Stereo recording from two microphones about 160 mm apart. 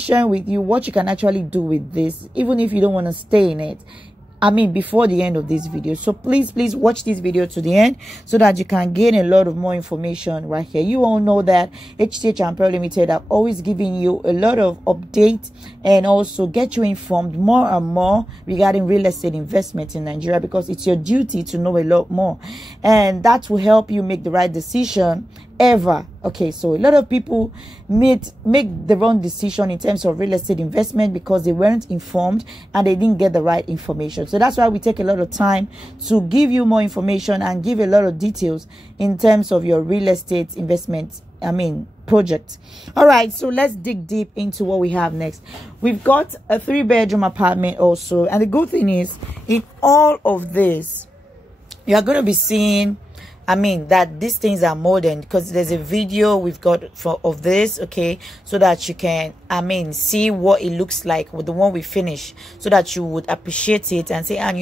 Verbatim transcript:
sharing with you what you can actually do with this, even if you don't want to stay in it, I mean, before the end of this video. So please, please watch this video to the end so that you can gain a lot of more information right here. You all know that H T H and Pearl Limited are always giving you a lot of updates and also get you informed more and more regarding real estate investment in Nigeria, because it's your duty to know a lot more, and that will help you make the right decision ever. Okay, so a lot of people made make the wrong decision in terms of real estate investment because they weren't informed and they didn't get the right information. So that's why we take a lot of time to give you more information and give a lot of details in terms of your real estate investment, I mean, project. All right, so let's dig deep into what we have next. We've got a three bedroom apartment also, and the good thing is in all of this you are going to be seeing, I mean, that these things are modern, because there's a video we've got for of this, okay, so that you can, I mean, see what it looks like with the one we finish, so that you would appreciate it and say, and you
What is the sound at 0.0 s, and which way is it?
Speech, 10° right (ahead or behind).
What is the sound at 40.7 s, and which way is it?
A woman's voice, centre (ahead or behind).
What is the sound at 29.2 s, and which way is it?
A woman's voice, 5° right (ahead or behind).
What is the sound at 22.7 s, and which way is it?
Speech, 20° right (ahead or behind).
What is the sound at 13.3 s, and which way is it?
Speech, 5° right (ahead or behind).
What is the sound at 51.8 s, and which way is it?
A woman's voice, 5° right (ahead or behind).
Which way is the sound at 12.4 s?
20° right (ahead or behind).